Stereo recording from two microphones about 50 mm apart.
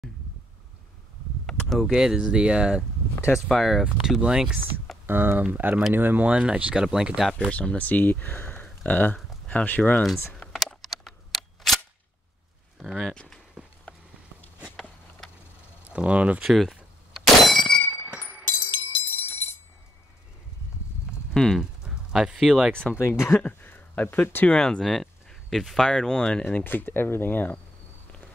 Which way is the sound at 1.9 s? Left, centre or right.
Centre.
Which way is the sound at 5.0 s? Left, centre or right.
Right.